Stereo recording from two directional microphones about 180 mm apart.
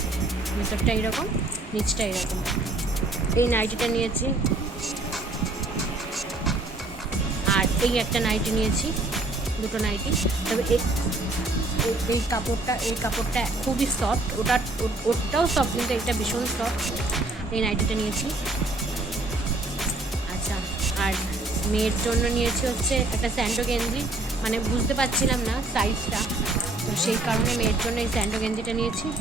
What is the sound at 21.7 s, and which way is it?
A woman's voice, centre (ahead or behind).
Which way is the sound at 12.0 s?
20° left (ahead or behind).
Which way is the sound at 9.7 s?
Centre (ahead or behind).